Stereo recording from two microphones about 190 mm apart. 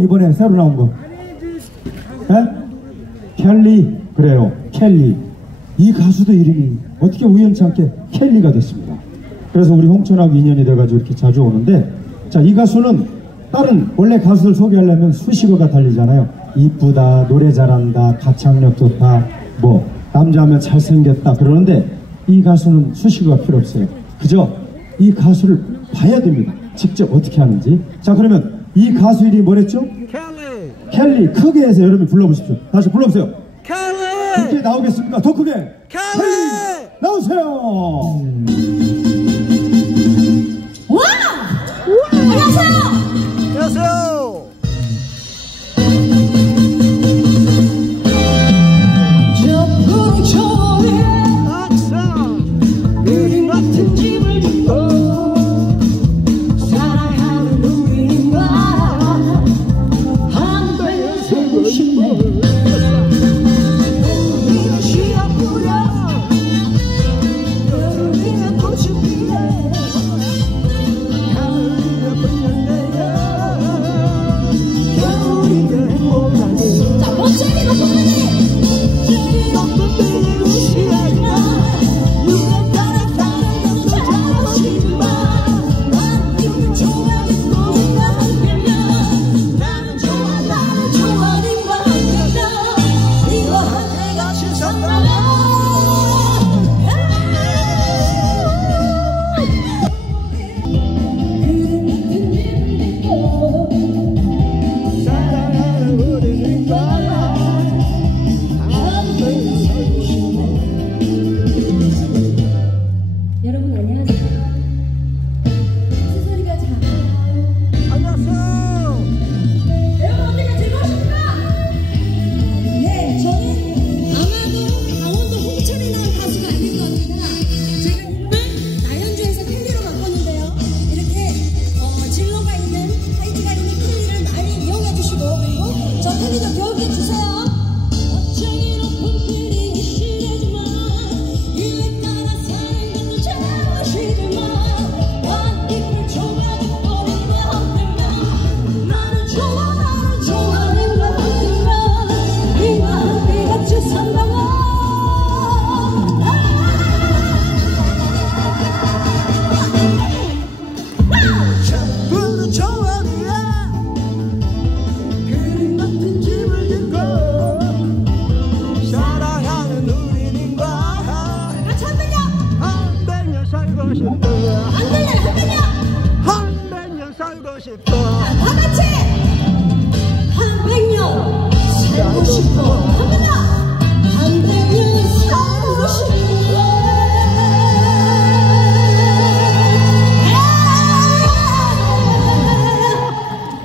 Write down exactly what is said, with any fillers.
이번에 새로 나온 거. 에? 켈리. 그래요. 켈리. 이 가수도 이름이 어떻게 우연치 않게 켈리가 됐습니다. 그래서 우리 홍천하고 인연이 돼가지고 이렇게 자주 오는데, 자, 이 가수는 다른 원래 가수를 소개하려면 수식어가 달리잖아요. 이쁘다, 노래 잘한다, 가창력 좋다, 뭐 남자하면 잘생겼다 그러는데, 이 가수는 수식어가 필요 없어요. 그저 이 가수를 봐야 됩니다. 직접 어떻게 하는지. 자, 그러면 이 가수 이름이 뭐랬죠? 켈리. 켈리. 크게 해서 여러분 불러보십시오. 다시 불러보세요. 켈리. 그렇게 나오겠습니까? 더 크게. 켈리. 나오세요. 와! 안녕하세요. 안녕하세요. 저 푸른 초원에 항상 그림 같은 집을 짓고 사랑하는 우리님과 한배 살고 싶네. 우리는 씨가 뿌려 여름이면 꽃이 피네. 가을이면 붓는데요 겨울이면 행복하네. 자, 멋지게 걷는데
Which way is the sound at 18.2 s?
35° right (ahead or behind).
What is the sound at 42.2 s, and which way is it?
Music, 25° right (ahead or behind).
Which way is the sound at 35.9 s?
Centre (ahead or behind).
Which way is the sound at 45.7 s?
25° right (ahead or behind).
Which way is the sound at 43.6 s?
5° right (ahead or behind).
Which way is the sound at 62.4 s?
25° right (ahead or behind).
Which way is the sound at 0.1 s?
30° right (ahead or behind).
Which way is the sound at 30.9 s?
30° right (ahead or behind).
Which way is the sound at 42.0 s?
5° right (ahead or behind).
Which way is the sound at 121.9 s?
50° left (ahead or behind).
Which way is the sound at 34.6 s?
30° right (ahead or behind).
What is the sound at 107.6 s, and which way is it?
Music, 40° right (ahead or behind).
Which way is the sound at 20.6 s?
30° right (ahead or behind).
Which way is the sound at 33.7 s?
Centre (ahead or behind).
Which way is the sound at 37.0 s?
30° right (ahead or behind).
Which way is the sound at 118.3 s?
10° left (ahead or behind).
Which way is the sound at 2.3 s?
30° right (ahead or behind).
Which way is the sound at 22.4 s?
35° right (ahead or behind).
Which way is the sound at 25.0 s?
35° right (ahead or behind).